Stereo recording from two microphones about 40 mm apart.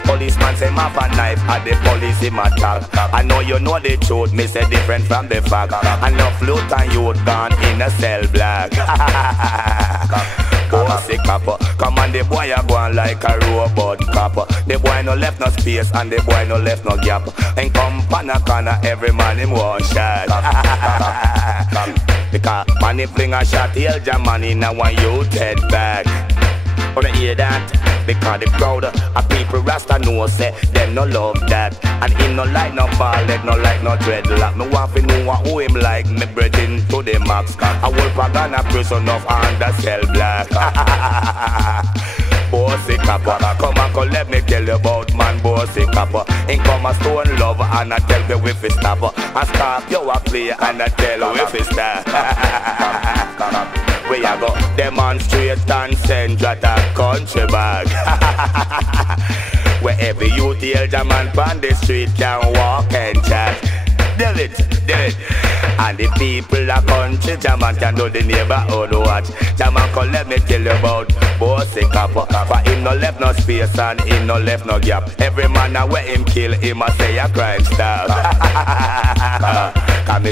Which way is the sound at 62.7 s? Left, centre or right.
Centre.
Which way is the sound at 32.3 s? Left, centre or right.
Centre.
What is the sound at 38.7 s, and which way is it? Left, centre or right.
Music, centre.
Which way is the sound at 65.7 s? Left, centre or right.
Centre.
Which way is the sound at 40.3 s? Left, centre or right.
Centre.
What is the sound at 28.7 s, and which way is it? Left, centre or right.
Music, centre.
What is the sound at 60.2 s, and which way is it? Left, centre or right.
Music, centre.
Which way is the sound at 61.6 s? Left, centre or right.
Left.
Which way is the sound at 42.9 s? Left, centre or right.
Centre.